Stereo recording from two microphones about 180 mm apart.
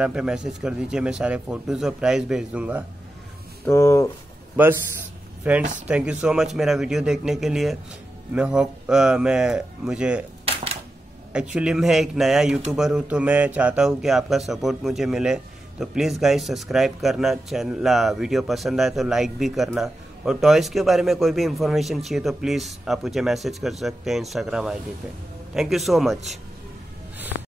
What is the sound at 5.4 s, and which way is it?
Speech, 5° right (ahead or behind).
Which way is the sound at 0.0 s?
5° right (ahead or behind).